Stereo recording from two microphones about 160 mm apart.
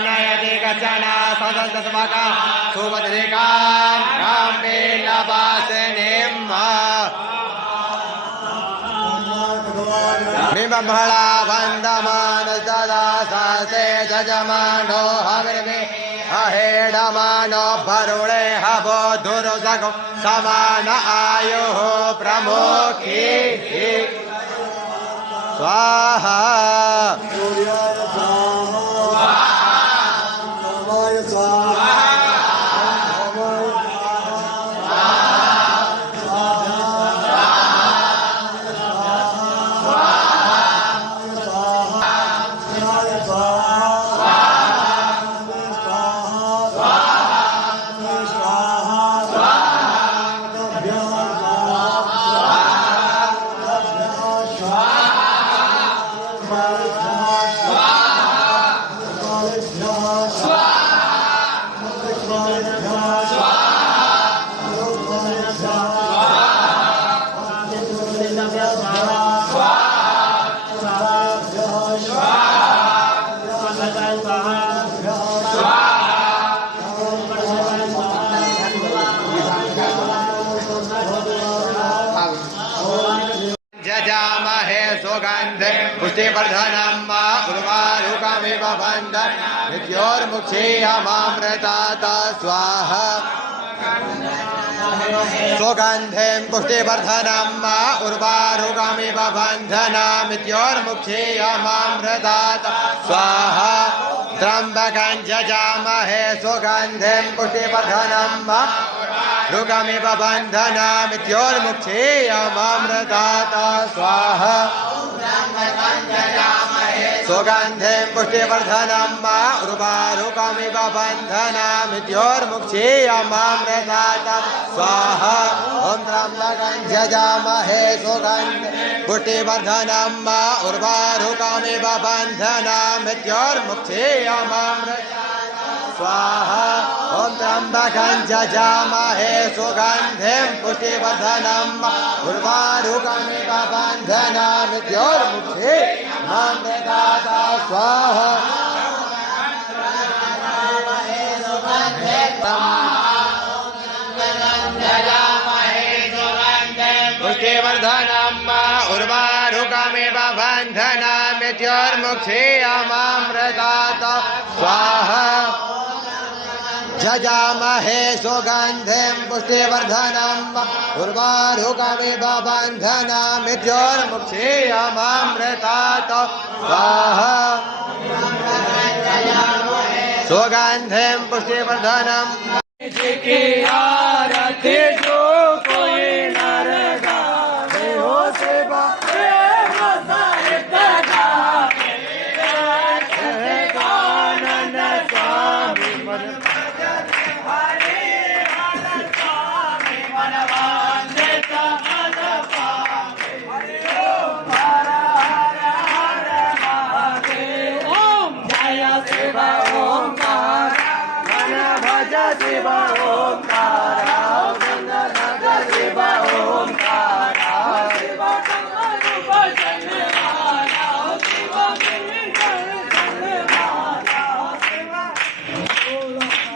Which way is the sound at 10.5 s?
15° left (ahead or behind).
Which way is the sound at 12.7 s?
20° left (ahead or behind).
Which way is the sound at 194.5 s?
Centre (ahead or behind).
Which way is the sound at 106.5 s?
20° left (ahead or behind).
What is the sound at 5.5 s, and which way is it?
Chant, 20° left (ahead or behind).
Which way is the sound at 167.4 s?
Centre (ahead or behind).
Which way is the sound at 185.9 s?
Centre (ahead or behind).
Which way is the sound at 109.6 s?
Centre (ahead or behind).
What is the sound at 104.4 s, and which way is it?
Mantra, centre (ahead or behind).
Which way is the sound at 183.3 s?
Centre (ahead or behind).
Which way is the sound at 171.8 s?
30° left (ahead or behind).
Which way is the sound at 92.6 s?
45° left (ahead or behind).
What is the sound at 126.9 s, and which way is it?
Speech, 25° left (ahead or behind).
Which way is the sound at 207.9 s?
20° right (ahead or behind).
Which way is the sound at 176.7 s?
25° left (ahead or behind).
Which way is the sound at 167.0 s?
20° left (ahead or behind).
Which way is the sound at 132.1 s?
5° left (ahead or behind).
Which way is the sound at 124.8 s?
10° left (ahead or behind).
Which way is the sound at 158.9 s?
Centre (ahead or behind).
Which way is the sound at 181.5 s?
5° right (ahead or behind).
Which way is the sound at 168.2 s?
20° left (ahead or behind).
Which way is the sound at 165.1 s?
10° left (ahead or behind).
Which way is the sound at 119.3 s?
10° left (ahead or behind).